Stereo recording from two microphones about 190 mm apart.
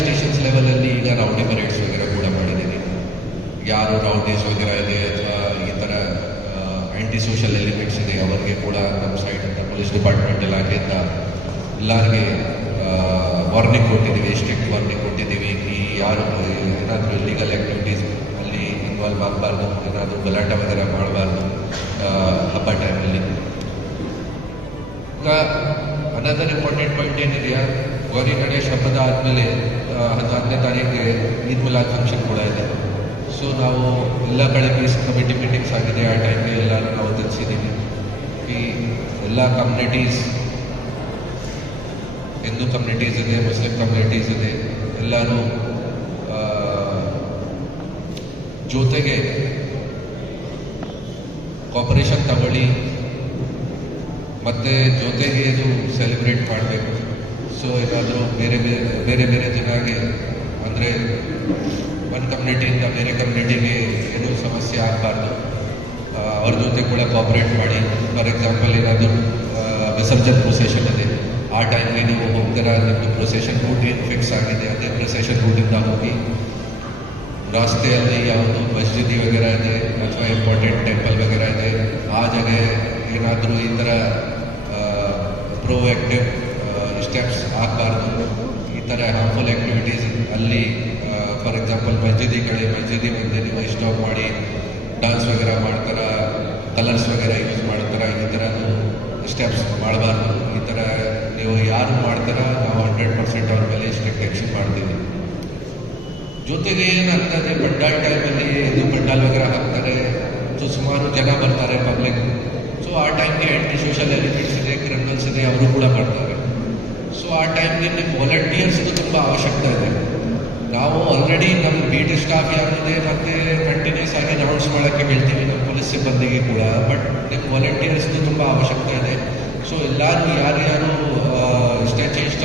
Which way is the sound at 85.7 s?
35° right (ahead or behind).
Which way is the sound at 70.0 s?
35° right (ahead or behind).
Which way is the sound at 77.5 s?
35° right (ahead or behind).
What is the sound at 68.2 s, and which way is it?
A man's voice, 35° right (ahead or behind).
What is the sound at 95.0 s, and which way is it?
A man's voice, 35° right (ahead or behind).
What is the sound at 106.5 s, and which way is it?
A man's voice, 35° right (ahead or behind).